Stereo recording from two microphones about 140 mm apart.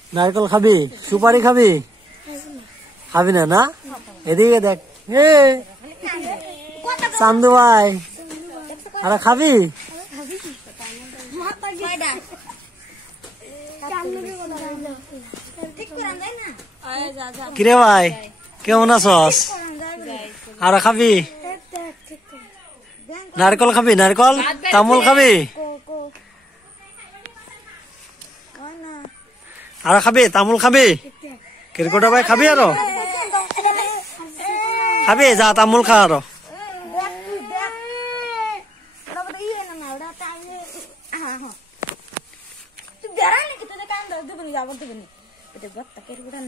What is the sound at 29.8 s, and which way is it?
Speech, 5° left (ahead or behind).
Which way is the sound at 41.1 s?
90° left.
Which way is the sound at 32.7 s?
30° left (ahead or behind).